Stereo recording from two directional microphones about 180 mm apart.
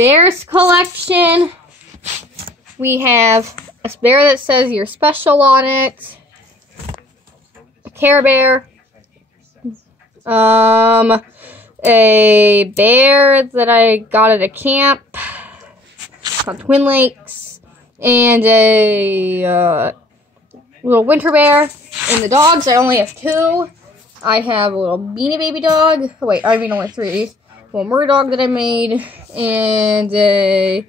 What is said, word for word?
Bears collection. We have a bear that says "You're Special" on it. A Care Bear. Um, a bear that I got at a camp called Twin Lakes. And a uh, little winter bear. And the dogs, I only have two. I have a little Beanie Baby dog. Oh, wait, I mean only three. A little Murray dog that I made. And a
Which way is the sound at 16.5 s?
5° right (ahead or behind).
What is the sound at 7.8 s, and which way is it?
Speech, 10° right (ahead or behind).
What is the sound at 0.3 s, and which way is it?
Speech, 10° right (ahead or behind).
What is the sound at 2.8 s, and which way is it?
Speech, 15° right (ahead or behind).